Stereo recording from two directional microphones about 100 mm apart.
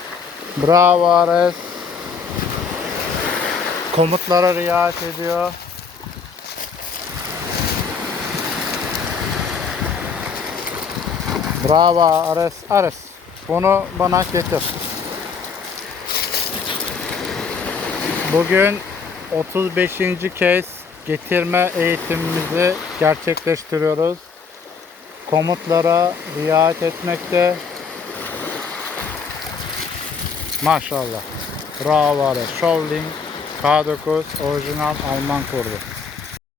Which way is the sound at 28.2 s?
20° left (ahead or behind).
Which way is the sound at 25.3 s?
35° right (ahead or behind).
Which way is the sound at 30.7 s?
10° right (ahead or behind).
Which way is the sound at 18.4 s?
20° right (ahead or behind).